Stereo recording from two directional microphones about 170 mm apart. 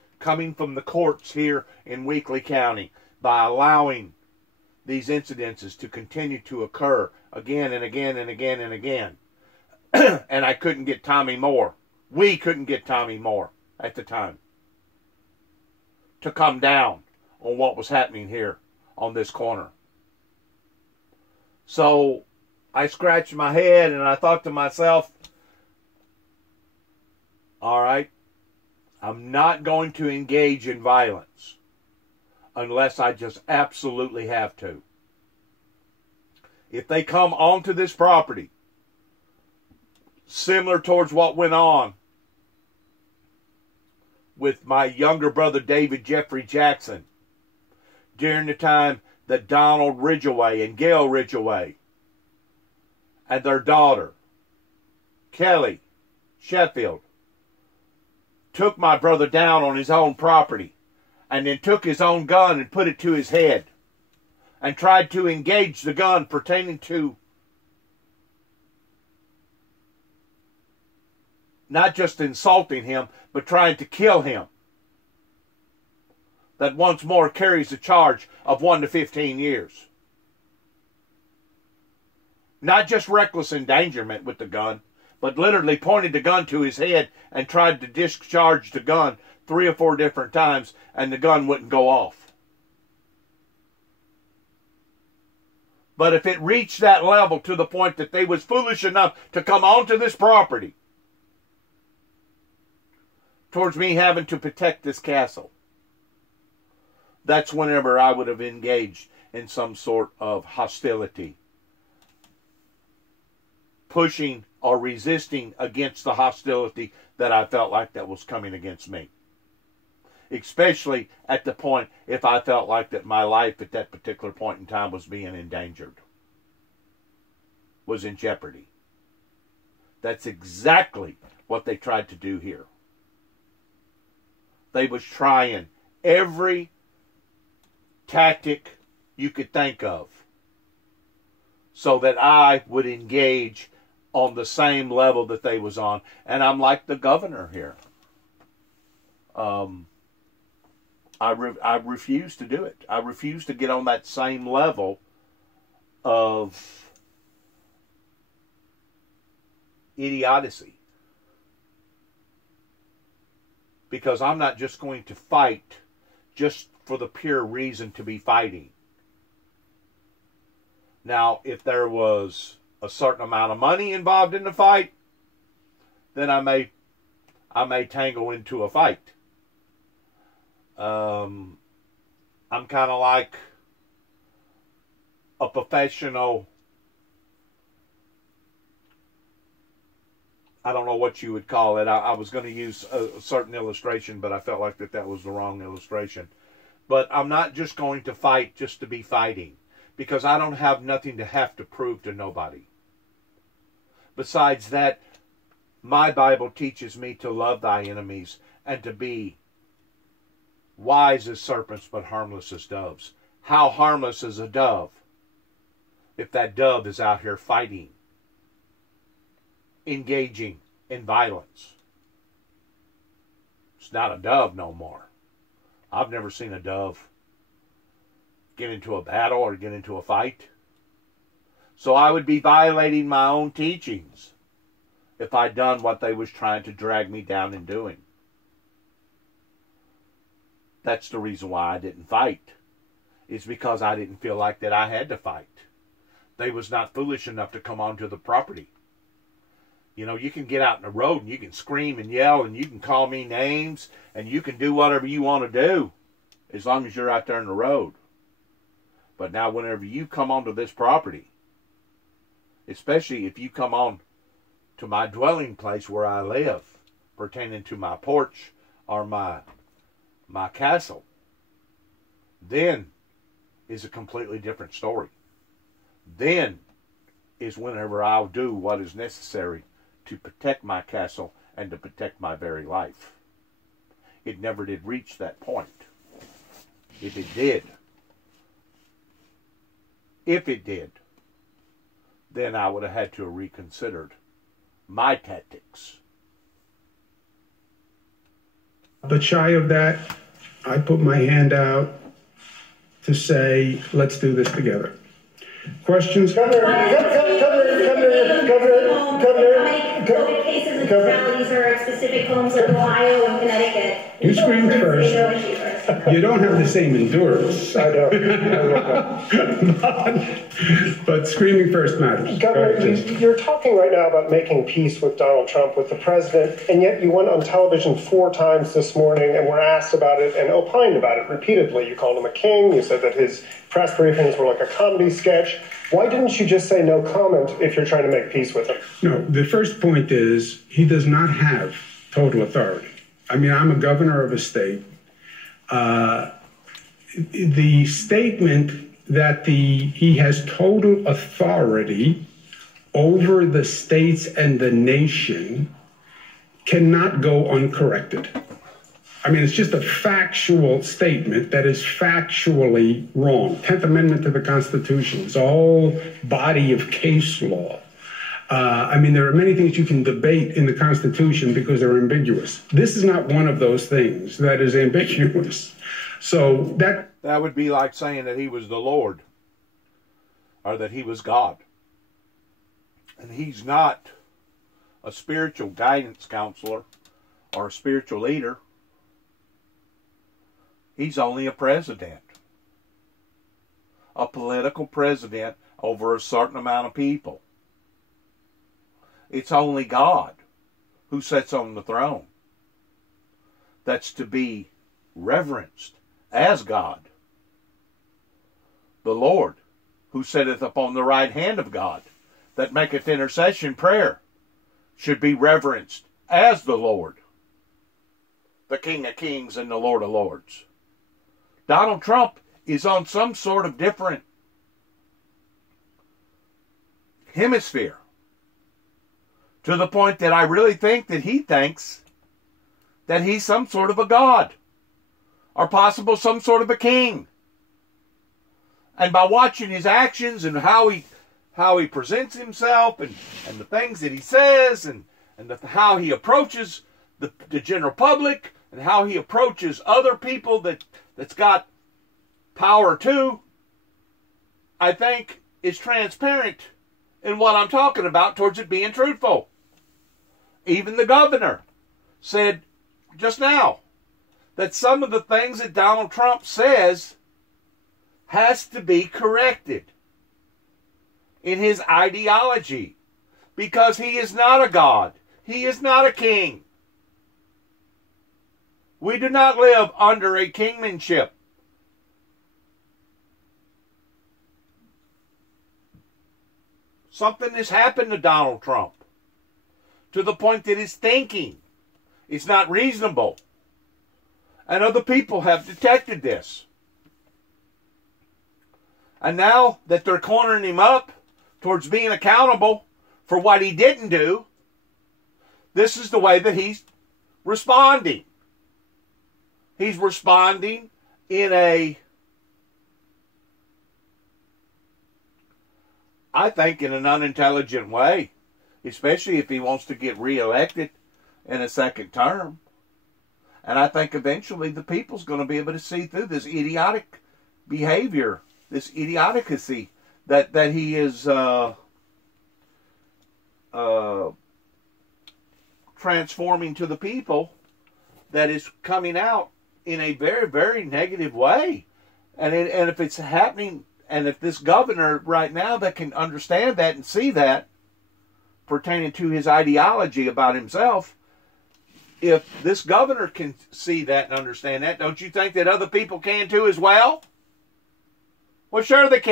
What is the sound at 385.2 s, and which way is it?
Speech, 20° left (ahead or behind).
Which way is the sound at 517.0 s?
25° left (ahead or behind).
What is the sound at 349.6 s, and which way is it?
Speech, 5° left (ahead or behind).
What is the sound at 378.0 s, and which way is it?
Speech, 20° left (ahead or behind).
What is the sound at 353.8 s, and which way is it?
Speech, 5° left (ahead or behind).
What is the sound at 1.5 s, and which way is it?
Speech, 20° left (ahead or behind).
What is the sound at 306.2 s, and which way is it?
Speech, 5° left (ahead or behind).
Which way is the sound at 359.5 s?
5° left (ahead or behind).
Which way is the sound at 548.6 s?
20° left (ahead or behind).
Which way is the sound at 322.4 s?
5° left (ahead or behind).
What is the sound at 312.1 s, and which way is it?
Speech, 5° left (ahead or behind).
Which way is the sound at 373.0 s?
5° left (ahead or behind).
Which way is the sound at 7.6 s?
20° left (ahead or behind).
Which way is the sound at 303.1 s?
5° left (ahead or behind).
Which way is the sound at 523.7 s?
20° left (ahead or behind).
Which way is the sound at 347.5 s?
5° left (ahead or behind).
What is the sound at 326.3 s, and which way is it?
Speech, 5° left (ahead or behind).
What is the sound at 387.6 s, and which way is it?
Speech, 15° left (ahead or behind).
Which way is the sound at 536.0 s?
15° left (ahead or behind).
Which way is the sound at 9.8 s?
20° left (ahead or behind).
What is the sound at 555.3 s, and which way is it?
Speech, 25° left (ahead or behind).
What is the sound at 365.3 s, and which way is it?
Speech, 5° left (ahead or behind).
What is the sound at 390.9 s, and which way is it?
Speech, 15° left (ahead or behind).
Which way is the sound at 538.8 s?
25° left (ahead or behind).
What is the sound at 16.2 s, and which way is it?
Speech, 20° left (ahead or behind).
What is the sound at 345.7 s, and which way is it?
Speech, 5° left (ahead or behind).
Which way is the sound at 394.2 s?
15° left (ahead or behind).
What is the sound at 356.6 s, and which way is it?
Speech, 5° left (ahead or behind).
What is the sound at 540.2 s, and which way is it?
Speech, 20° left (ahead or behind).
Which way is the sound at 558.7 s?
20° left (ahead or behind).